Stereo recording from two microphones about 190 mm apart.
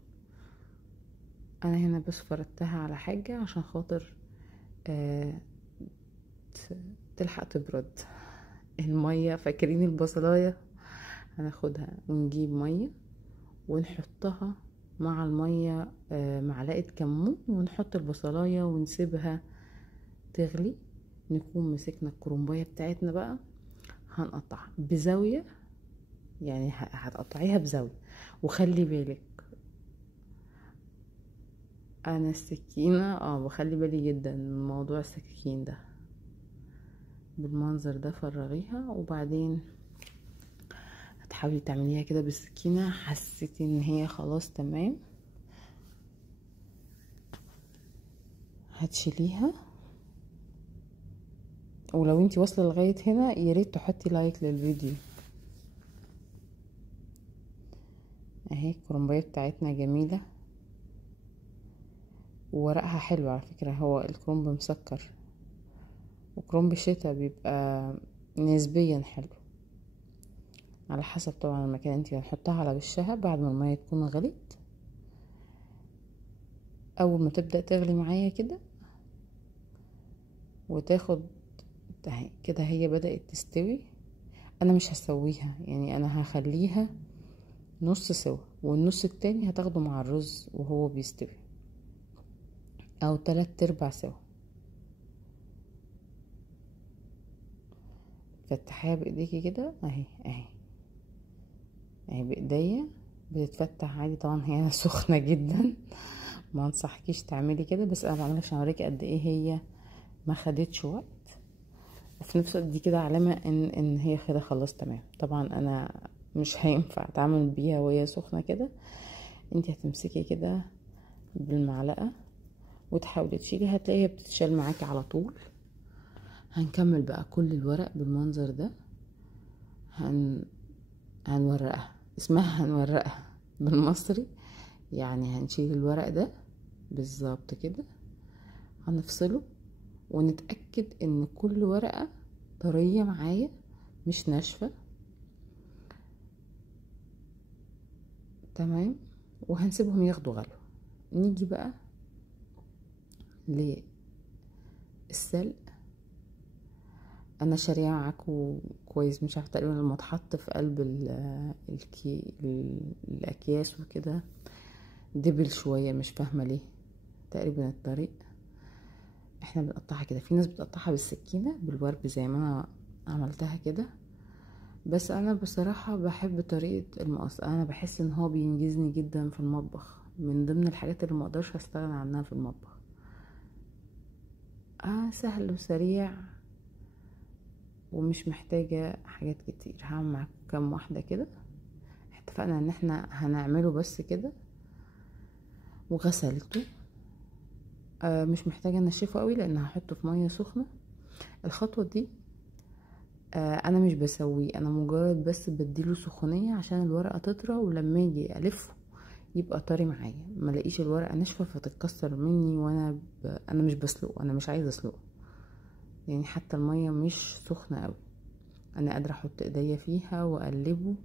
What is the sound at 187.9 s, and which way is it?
Speech, 10° right (ahead or behind).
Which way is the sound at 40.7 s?
10° right (ahead or behind).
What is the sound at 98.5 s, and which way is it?
A woman's voice, 15° right (ahead or behind).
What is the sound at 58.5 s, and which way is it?
Speech, 20° right (ahead or behind).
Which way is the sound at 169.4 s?
15° right (ahead or behind).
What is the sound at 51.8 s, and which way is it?
Speech, 15° right (ahead or behind).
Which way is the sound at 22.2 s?
5° right (ahead or behind).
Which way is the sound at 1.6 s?
10° right (ahead or behind).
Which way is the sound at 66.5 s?
15° right (ahead or behind).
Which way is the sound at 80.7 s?
20° right (ahead or behind).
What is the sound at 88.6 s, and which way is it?
A woman's voice, 10° right (ahead or behind).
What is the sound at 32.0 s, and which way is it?
A woman's voice, 10° right (ahead or behind).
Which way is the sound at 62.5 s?
15° right (ahead or behind).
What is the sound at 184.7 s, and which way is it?
Speech, 15° right (ahead or behind).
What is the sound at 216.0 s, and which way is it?
Speech, 15° right (ahead or behind).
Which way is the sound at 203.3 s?
15° right (ahead or behind).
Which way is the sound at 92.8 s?
15° right (ahead or behind).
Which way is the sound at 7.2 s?
10° right (ahead or behind).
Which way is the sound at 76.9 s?
20° right (ahead or behind).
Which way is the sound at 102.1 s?
15° right (ahead or behind).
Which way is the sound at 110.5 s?
10° right (ahead or behind).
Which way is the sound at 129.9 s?
15° right (ahead or behind).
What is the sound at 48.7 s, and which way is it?
Speech, 20° right (ahead or behind).